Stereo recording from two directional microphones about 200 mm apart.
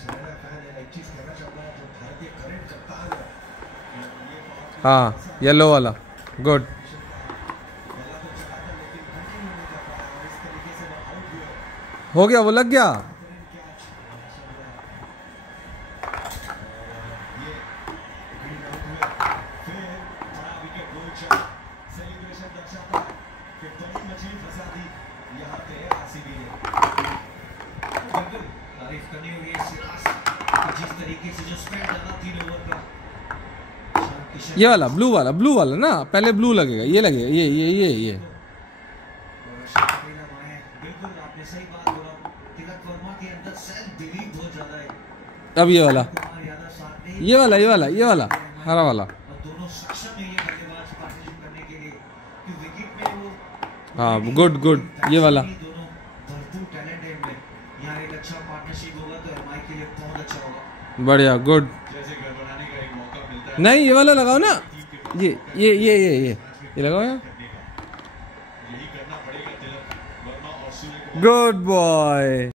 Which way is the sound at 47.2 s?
30° left (ahead or behind).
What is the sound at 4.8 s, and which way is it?
A man's voice, 20° left (ahead or behind).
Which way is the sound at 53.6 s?
25° left (ahead or behind).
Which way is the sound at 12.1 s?
20° left (ahead or behind).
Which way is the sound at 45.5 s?
25° left (ahead or behind).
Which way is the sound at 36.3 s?
25° left (ahead or behind).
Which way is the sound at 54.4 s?
30° left (ahead or behind).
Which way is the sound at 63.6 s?
30° left (ahead or behind).